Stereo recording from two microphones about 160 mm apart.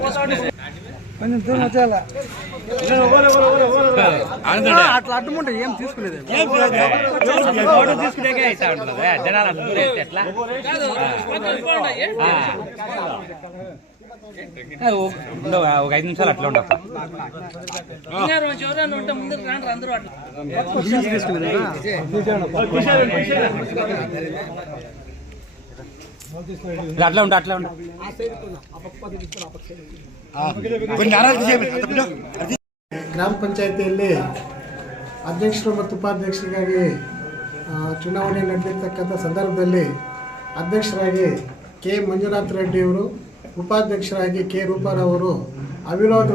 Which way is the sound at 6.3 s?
40° left (ahead or behind).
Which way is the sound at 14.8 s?
35° right (ahead or behind).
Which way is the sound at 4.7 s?
10° left (ahead or behind).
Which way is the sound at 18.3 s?
90° left.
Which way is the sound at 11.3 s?
90° left.